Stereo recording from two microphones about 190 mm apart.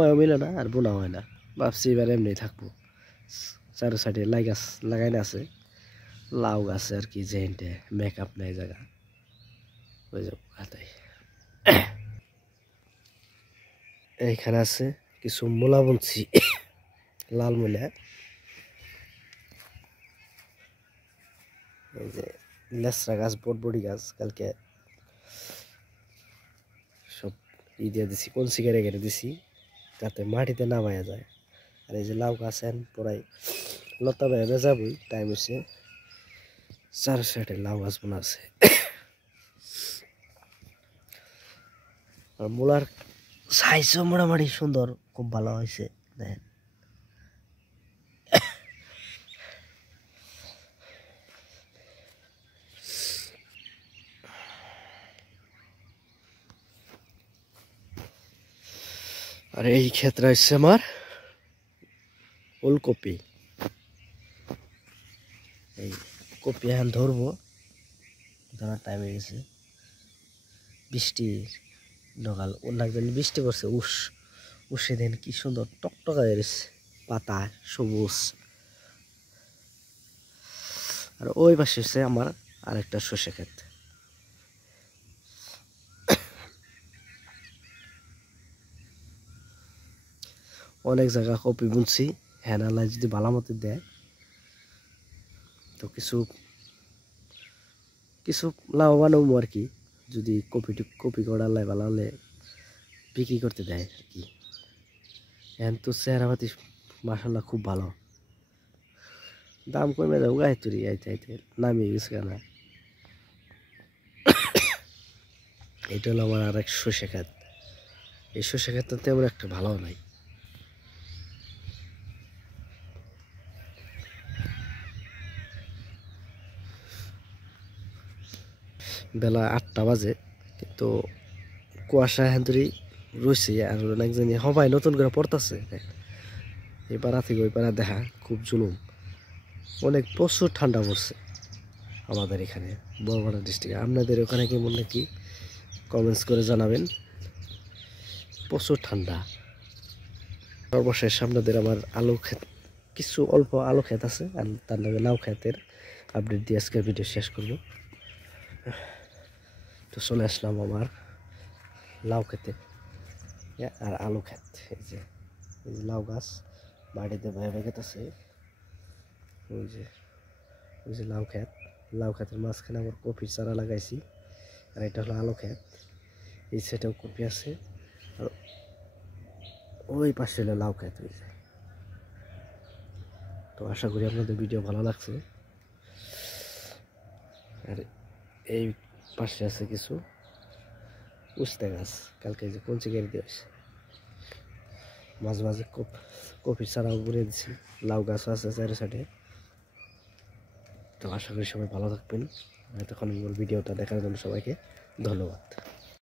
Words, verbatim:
মিলে না আর বোনা হয় না, ভাবছি এবার এমনি থাকবো। চারো সাইডে লাই গাছ লাগাইনা আছে, লাউ গাছে আর কি, যেহেন্টে মেকআপ নাই জায়গা হয়ে যাবো হাতাই। এইখানে আছে কিছু মূলা বুনছি, লাল মূলা, এই যে লেসরা গাছ, বটবড়ি গাছ কালকে সব ই দিয়ে দিছি, কলসি কেড়ে কেড়ে দিছি যাতে মাটিতে নামায়া যায়। আর এই যে লাউ গাছ এন পড়াই লতা বাইরে যাবই, টাইম হচ্ছে। চার সাইডে লাউ গাছ বোনা আছে। আর মূলার সাইজও মোটামুটি সুন্দর, খুব ভালো হয়েছে। দেখেন আর এই ক্ষেত্রে হচ্ছে আমার ওলকপি, এই কপি এখন ধরবো, ধরার টাইম হয়ে গেছে। বৃষ্টি নকাল অনেকদিন বৃষ্টি পড়ছে, উস উসে দেন কি সুন্দর টকটকা বেরিয়েছে, পাতা সবুজ। আর ওই পাশে হচ্ছে আমার আরেকটা সর্ষে ক্ষেত। অনেক জায়গা কপি বুনছি, হ্যানালাই যদি ভালো মতো দেয় তো কিছু কিছু লাভবান হবো আর কি। যদি কপি কপি করালাই ভালো হলে বিক্রি করতে দেয় আর কি। এখন তো চেহারাপাতি মাশাআল্লাহ খুব ভালো, দাম কমে যাবো গায়ে তুরি আইতে আইতে নামিয়ে গেছে কেন। এটা হলো আমার আর এক সর্ষে ক্ষেত। এই সর্ষে ক্ষেতটা তেমন একটা ভালো নাই। বেলা আটটা বাজে, কিন্তু কুয়াশা হ্যাঁ ধরি রয়েছে। আর একজনই সবাই নতুন করে পড়তেছে, এই পাড়া থেকে ওই পাড়া দেখা খুব জুলুম। অনেক প্রচুর ঠান্ডা পড়ছে আমাদের এখানে বরগুনা ডিস্ট্রিক্টে। আপনাদের ওখানে কেমন নাকি কমেন্টস করে জানাবেন। প্রচুর ঠান্ডা। সর্বশেষ আপনাদের আমার আলু ক্ষেত, কিছু অল্প আলু ক্ষেত আছে, আর তার নামে লাউ ক্ষেতের আপডেট দিয়ে আজকের ভিডিও শেষ করব। তো চলে আসলাম আমার লাউ খেতে আর আলু ক্ষেত। এই যে এই যে লাউ গাছ বাড়িতে ভয়ে ভেগে আছে, ওই যে ওই যে লাউ ক্ষেত। লাউ ক্ষেতের মাঝখানে আমার কপির চারা লাগাইছি, আর এটা হলো আলু ক্ষেত। এই সাইডেও কপি আছে, আর ওই পাশে হলো লাউ ক্ষেত। ওই যে তো আশা করি আপনাদের ভিডিও ভালো লাগছে। আর এই পাশে আছে কিছু উস্তে গাছ, কালকে যে কলচি কেটে দিয়েছে। মাঝে মাঝে কপির চারাও ঘুরে দিচ্ছি, লাউ গাছও আছে চারি সাইডে। তো আশা করি সবাই ভালো থাকবেন। এতক্ষণ ভিডিওটা দেখার জন্য সবাইকে ধন্যবাদ।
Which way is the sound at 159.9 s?
5° left (ahead or behind).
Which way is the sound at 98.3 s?
5° right (ahead or behind).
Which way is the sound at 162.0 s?
Centre (ahead or behind).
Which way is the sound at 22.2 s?
Centre (ahead or behind).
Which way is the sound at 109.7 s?
5° right (ahead or behind).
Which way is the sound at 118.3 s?
Centre (ahead or behind).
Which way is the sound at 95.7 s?
5° right (ahead or behind).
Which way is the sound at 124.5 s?
65° left (ahead or behind).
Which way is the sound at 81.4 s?
5° left (ahead or behind).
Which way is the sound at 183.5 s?
10° left (ahead or behind).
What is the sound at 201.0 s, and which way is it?
Speech, 5° left (ahead or behind).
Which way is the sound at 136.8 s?
5° left (ahead or behind).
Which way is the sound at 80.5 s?
Centre (ahead or behind).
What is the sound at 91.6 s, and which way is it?
Speech, 5° right (ahead or behind).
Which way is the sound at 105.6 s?
10° right (ahead or behind).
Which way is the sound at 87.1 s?
50° left (ahead or behind).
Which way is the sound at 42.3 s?
10° right (ahead or behind).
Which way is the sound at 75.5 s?
15° right (ahead or behind).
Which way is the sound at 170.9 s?
5° left (ahead or behind).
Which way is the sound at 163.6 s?
Centre (ahead or behind).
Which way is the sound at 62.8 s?
5° left (ahead or behind).